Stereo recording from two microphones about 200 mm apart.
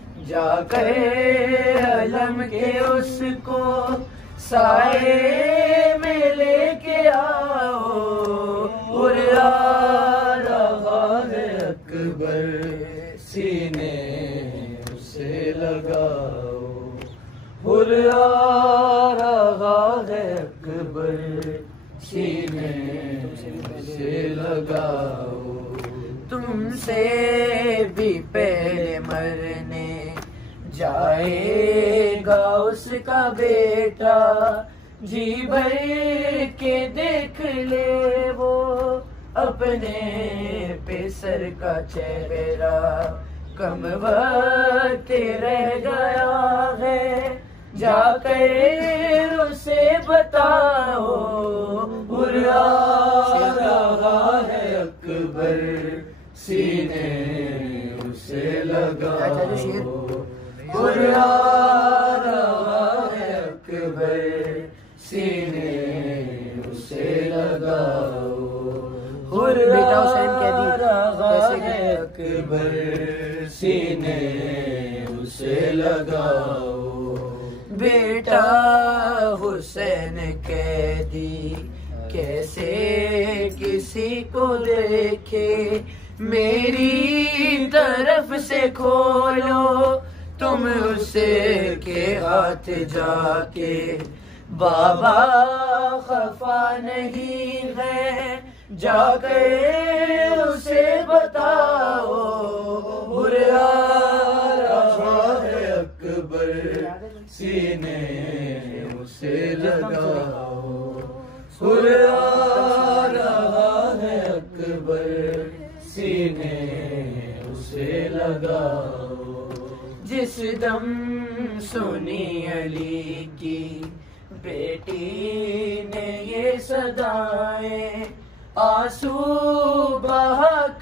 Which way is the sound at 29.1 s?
Centre (ahead or behind).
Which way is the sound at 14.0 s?
20° left (ahead or behind).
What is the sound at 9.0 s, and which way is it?
Chant, centre (ahead or behind).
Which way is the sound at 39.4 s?
Centre (ahead or behind).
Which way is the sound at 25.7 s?
Centre (ahead or behind).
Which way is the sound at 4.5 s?
Centre (ahead or behind).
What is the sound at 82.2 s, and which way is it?
Music, centre (ahead or behind).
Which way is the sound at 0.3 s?
Centre (ahead or behind).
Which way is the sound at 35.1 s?
Centre (ahead or behind).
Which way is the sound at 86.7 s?
5° right (ahead or behind).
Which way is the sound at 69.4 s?
15° right (ahead or behind).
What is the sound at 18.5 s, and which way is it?
Music, centre (ahead or behind).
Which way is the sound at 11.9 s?
55° right (ahead or behind).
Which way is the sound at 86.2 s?
15° right (ahead or behind).